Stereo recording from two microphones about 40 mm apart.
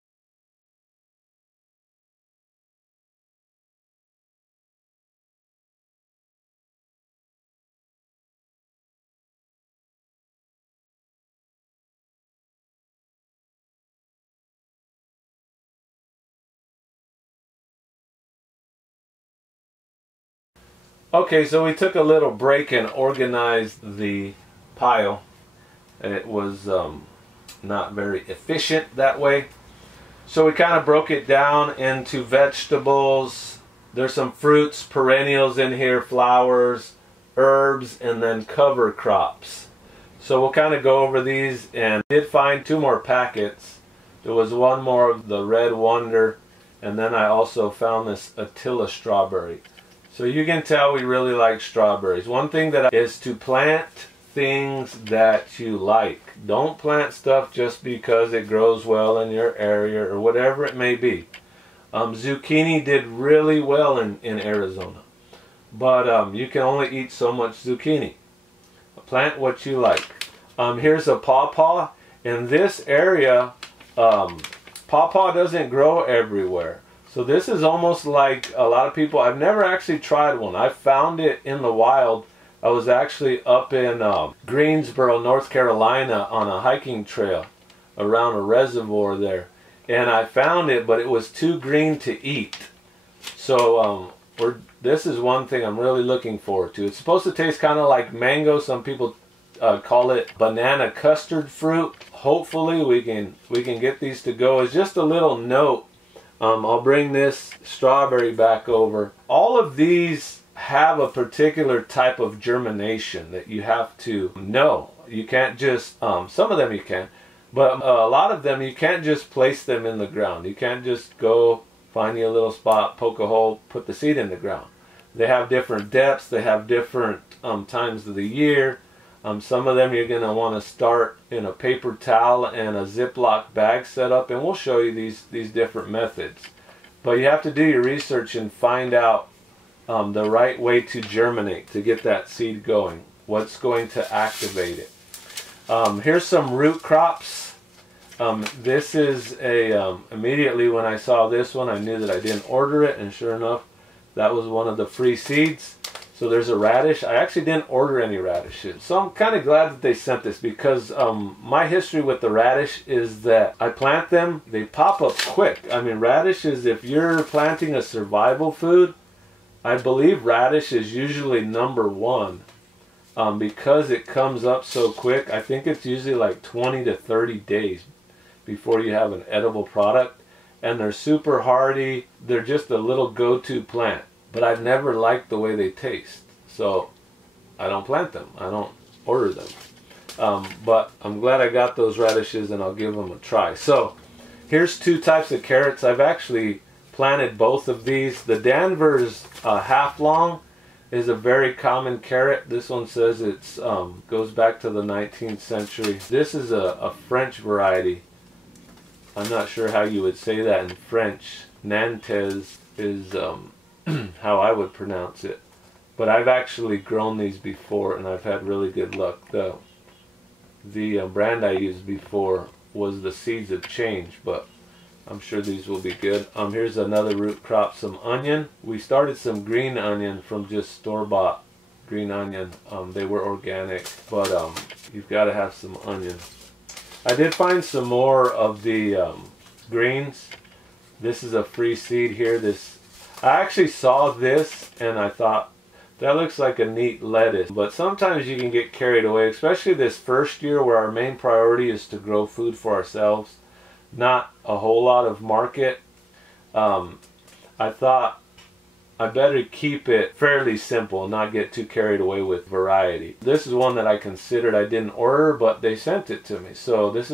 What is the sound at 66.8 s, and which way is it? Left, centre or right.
Speech, centre.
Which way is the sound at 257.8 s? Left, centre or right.
Left.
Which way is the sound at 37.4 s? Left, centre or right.
Left.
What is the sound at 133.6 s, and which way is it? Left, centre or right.
Speech, left.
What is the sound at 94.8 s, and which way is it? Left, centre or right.
Speech, left.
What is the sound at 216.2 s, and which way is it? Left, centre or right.
Speech, centre.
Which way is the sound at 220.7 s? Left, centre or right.
Centre.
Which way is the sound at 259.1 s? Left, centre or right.
Left.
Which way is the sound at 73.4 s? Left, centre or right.
Centre.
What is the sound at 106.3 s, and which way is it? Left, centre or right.
Speech, left.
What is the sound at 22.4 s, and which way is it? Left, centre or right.
Speech, left.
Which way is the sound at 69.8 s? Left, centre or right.
Centre.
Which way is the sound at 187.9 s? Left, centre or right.
Left.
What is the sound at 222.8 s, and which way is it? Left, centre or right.
Speech, centre.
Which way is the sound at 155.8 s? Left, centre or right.
Centre.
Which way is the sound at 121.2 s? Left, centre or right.
Centre.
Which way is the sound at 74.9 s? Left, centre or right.
Left.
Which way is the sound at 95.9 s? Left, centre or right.
Centre.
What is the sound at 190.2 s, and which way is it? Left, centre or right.
Speech, centre.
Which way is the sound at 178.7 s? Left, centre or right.
Centre.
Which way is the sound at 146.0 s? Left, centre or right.
Centre.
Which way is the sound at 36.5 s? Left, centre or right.
Centre.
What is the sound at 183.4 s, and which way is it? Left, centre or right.
Speech, left.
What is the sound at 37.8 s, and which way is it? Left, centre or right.
Speech, left.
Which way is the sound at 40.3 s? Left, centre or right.
Left.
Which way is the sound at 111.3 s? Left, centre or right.
Centre.